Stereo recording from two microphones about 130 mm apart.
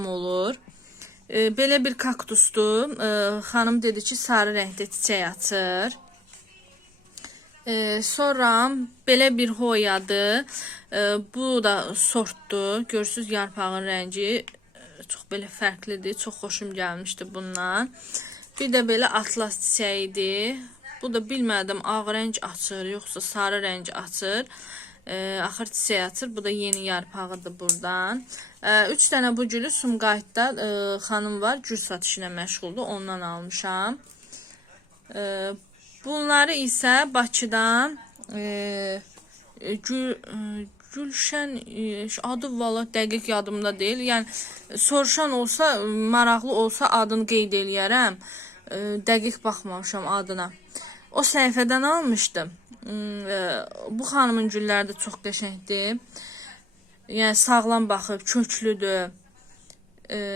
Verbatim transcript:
olur. E, belə bir kaktusdur. E, xanım dedi ki, sarı rəngdə çiçək açır. E, sonra belə bir hoyadır. E, bu da sortdur. Görürsünüz yarpağın rəngi çox belə fərqlidir. Çox xoşum gəlmişdi bundan. Bir də belə atlas çiçəyidir. Bu da bilmədim ağ rəng açır, yoxsa sarı rəng açır. E, axır çiçək açır. Bu da yeni yarpağıdır buradan. E, üç dənə bu gülü Sumqayıtda e, xanım var. Gül satışı ilə məşğuldur. Ondan almışam. E, bunları isə Bakıdan e, gül, e, Gülşən e, adı valla dəqiq yadımda deyil. Yəni soruşan olsa, maraqlı olsa adını qeyd eləyərəm. E, dəqiq baxmamışam adına. O səhifədən almışdım. E, bu xanımın gülləri də çox qəşəngdir. Yəni sağlam baxıb, köklüdür. E,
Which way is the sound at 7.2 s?
25° right (ahead or behind).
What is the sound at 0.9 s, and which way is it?
Speech, 20° right (ahead or behind).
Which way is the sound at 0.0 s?
40° right (ahead or behind).